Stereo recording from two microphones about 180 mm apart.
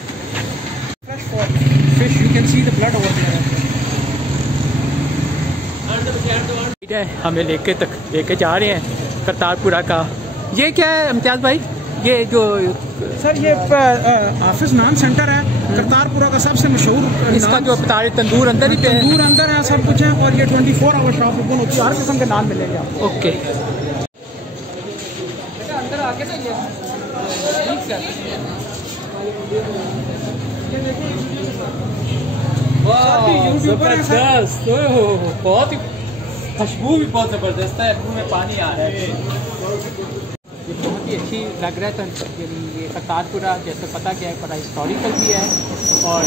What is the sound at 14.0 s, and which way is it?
Speech, 50° right (ahead or behind).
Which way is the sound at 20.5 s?
50° right (ahead or behind).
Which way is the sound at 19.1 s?
70° right (ahead or behind).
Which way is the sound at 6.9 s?
10° right (ahead or behind).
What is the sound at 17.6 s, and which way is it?
Speech, 20° right (ahead or behind).